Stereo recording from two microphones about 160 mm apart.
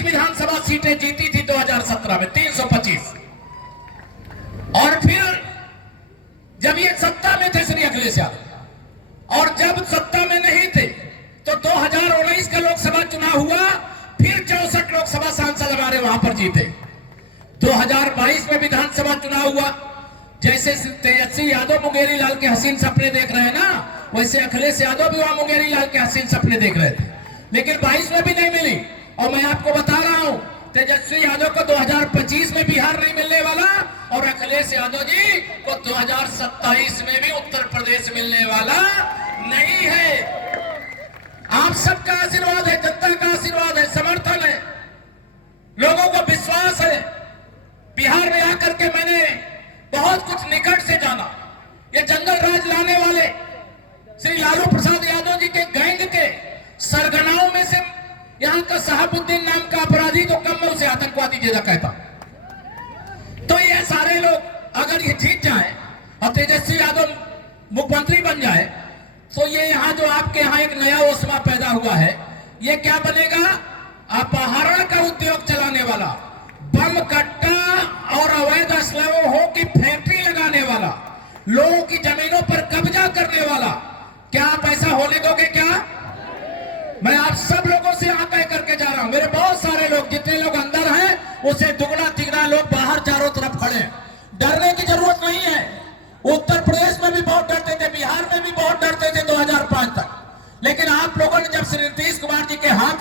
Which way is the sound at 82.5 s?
35° left (ahead or behind).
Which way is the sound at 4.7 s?
30° left (ahead or behind).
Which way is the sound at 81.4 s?
35° left (ahead or behind).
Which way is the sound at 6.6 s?
35° left (ahead or behind).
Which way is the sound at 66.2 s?
35° left (ahead or behind).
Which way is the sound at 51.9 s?
35° left (ahead or behind).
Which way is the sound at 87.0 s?
35° left (ahead or behind).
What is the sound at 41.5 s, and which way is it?
Music, 30° left (ahead or behind).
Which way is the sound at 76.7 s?
35° left (ahead or behind).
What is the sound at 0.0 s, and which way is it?
Music, 30° left (ahead or behind).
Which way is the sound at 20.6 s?
35° left (ahead or behind).